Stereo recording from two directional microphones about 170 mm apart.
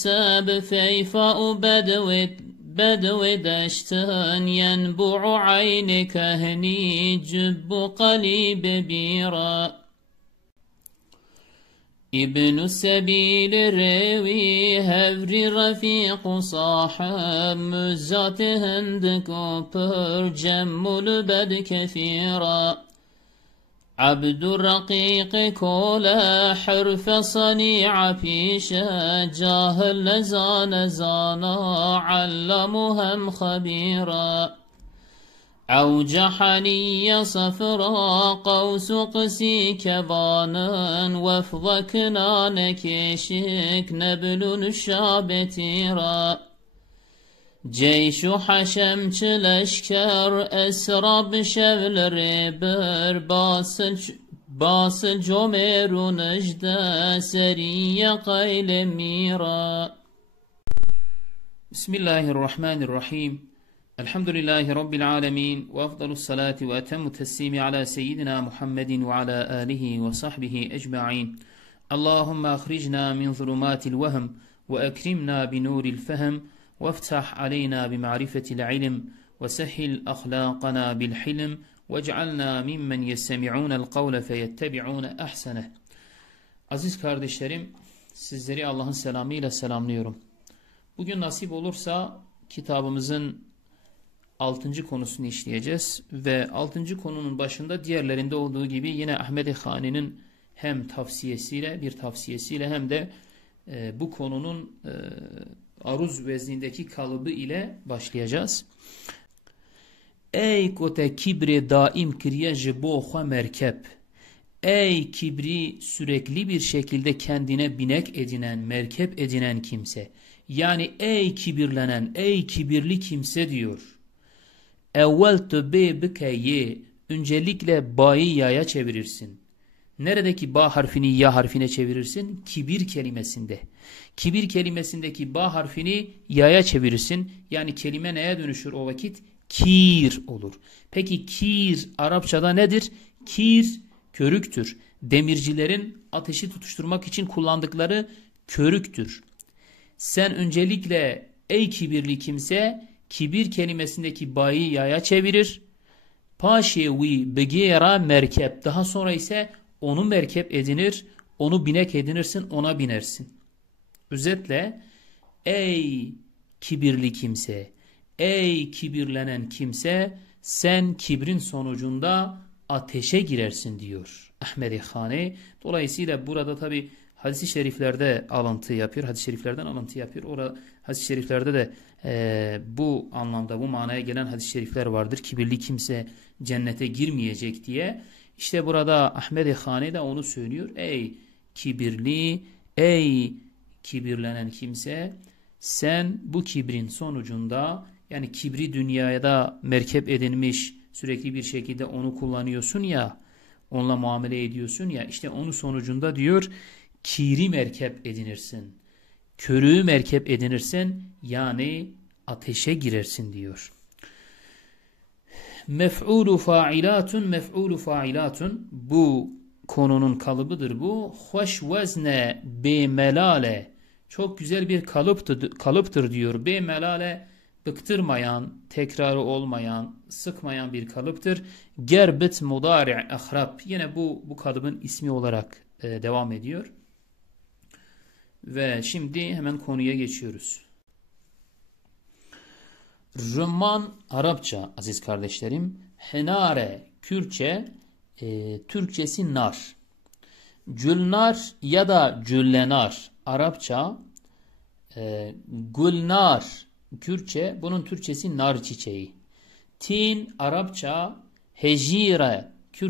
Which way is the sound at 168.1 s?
45° left (ahead or behind).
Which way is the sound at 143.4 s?
45° left (ahead or behind).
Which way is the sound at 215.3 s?
50° left (ahead or behind).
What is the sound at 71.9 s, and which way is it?
A man's voice, 55° left (ahead or behind).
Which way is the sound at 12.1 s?
30° left (ahead or behind).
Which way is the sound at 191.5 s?
55° left (ahead or behind).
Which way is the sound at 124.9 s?
40° left (ahead or behind).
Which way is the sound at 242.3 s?
10° left (ahead or behind).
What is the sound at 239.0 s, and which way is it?
Speech, 50° left (ahead or behind).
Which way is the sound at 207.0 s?
45° left (ahead or behind).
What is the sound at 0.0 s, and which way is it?
Mantra, 35° left (ahead or behind).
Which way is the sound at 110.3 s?
50° left (ahead or behind).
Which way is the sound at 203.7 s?
45° left (ahead or behind).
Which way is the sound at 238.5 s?
55° left (ahead or behind).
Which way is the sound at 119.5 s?
45° left (ahead or behind).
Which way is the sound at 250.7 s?
20° left (ahead or behind).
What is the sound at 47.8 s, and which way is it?
Music, 35° left (ahead or behind).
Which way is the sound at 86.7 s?
45° left (ahead or behind).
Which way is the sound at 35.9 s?
30° left (ahead or behind).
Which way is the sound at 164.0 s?
65° left (ahead or behind).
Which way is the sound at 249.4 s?
35° left (ahead or behind).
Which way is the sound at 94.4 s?
40° left (ahead or behind).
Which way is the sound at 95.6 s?
60° left (ahead or behind).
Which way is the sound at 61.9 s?
50° left (ahead or behind).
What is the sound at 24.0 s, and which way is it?
Mantra, 30° left (ahead or behind).